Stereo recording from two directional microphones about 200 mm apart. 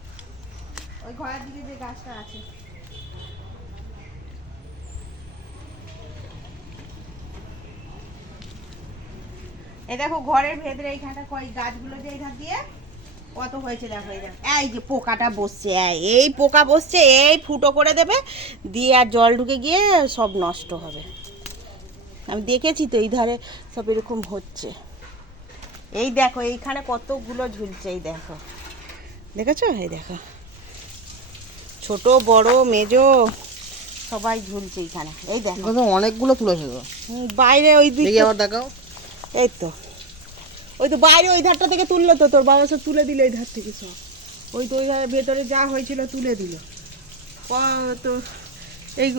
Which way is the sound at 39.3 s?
30° right (ahead or behind).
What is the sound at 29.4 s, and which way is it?
Speech, 45° right (ahead or behind).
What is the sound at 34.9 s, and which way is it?
Speech, 20° right (ahead or behind).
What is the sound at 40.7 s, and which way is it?
Speech, 30° right (ahead or behind).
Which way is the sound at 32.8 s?
40° right (ahead or behind).